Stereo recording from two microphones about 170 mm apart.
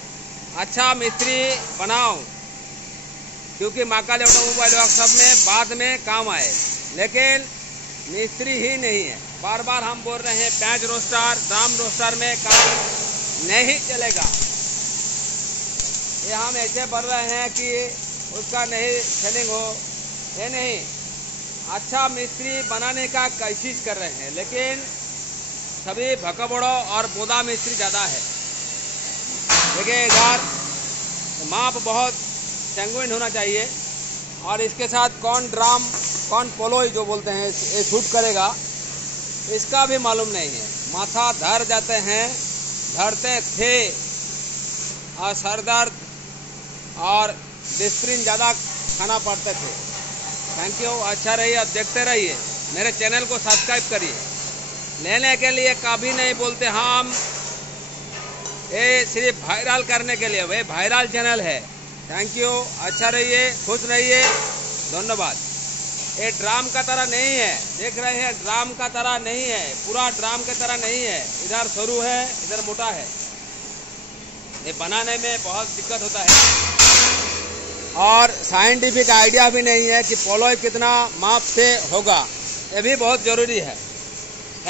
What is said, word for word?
अच्छा मिस्त्री बनाओ, क्योंकि महाकाल ऑटोमोबाइल वर्कशॉप में बाद में काम आए, लेकिन मिस्त्री ही नहीं है। बार बार हम बोल रहे हैं प्याज रोस्टर, ड्राम रोस्टर में काम नहीं चलेगा। ये हम ऐसे बोल रहे हैं कि उसका नहीं सेलिंग हो, ये नहीं। अच्छा मिस्त्री बनाने का कोशिश कर रहे हैं, लेकिन सभी भकबड़ो और बोदा मिस्त्री ज़्यादा है। देखिए इधर माप बहुत सेंगुइन होना चाहिए, और इसके साथ कौन ड्राम कौन पोलोई जो बोलते हैं ये शूट करेगा, इसका भी मालूम नहीं है। माथा धर जाते हैं, धरते थे, और सरदर्द और डिस्प्रिन ज़्यादा खाना पड़ते थे। थैंक यू, अच्छा रहिए, अब देखते रहिए, मेरे चैनल को सब्सक्राइब करिए। लेने के लिए कभी नहीं बोलते हम, ये सिर्फ वायरल करने के लिए, वे वायरल चैनल है। थैंक यू, अच्छा रहिए, खुश रहिए, धन्यवाद। ये ड्राम का तरह नहीं है, देख रहे हैं ड्राम का तरह नहीं है, पूरा ड्राम के तरह नहीं है। इधर सरू है, इधर मोटा है। ये बनाने में बहुत दिक्कत होता है, और साइंटिफिक आइडिया भी नहीं है कि पोलोई कितना माप से होगा, ये भी बहुत ज़रूरी है।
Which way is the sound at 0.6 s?
5° right (ahead or behind).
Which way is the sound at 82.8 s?
15° right (ahead or behind).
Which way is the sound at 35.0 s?
10° right (ahead or behind).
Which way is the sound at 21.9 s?
15° right (ahead or behind).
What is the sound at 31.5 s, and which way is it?
Speech, centre (ahead or behind).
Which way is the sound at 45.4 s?
10° right (ahead or behind).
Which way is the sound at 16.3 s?
10° right (ahead or behind).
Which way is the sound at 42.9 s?
5° right (ahead or behind).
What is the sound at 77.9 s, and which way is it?
Speech, 15° right (ahead or behind).